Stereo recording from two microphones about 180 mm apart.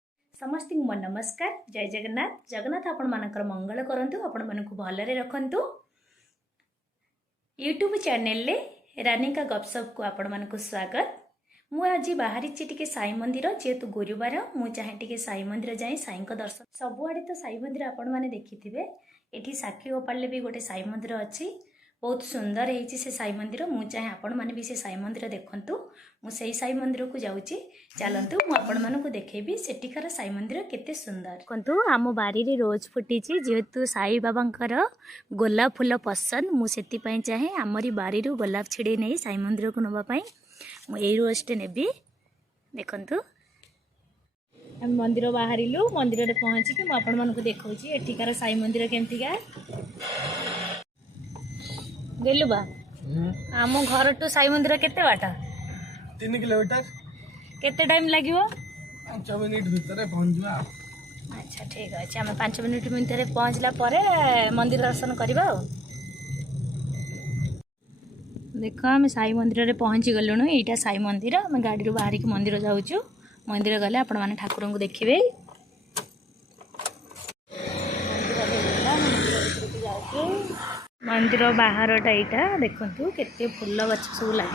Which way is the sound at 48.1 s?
15° left (ahead or behind).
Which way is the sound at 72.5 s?
15° right (ahead or behind).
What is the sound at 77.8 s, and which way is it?
Vehicle, 40° left (ahead or behind).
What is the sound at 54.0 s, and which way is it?
A woman's voice, 20° right (ahead or behind).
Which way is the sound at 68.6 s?
Centre (ahead or behind).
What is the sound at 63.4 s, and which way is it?
Speech, 15° right (ahead or behind).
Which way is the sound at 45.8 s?
Centre (ahead or behind).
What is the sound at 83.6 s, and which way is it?
Speech, centre (ahead or behind).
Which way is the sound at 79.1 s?
90° left.